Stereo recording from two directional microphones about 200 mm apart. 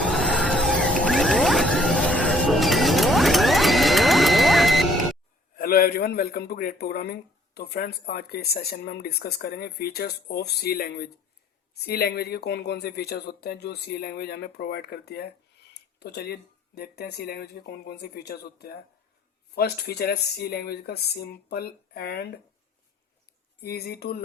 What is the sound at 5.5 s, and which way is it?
Speech, 50° left (ahead or behind).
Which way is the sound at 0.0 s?
5° left (ahead or behind).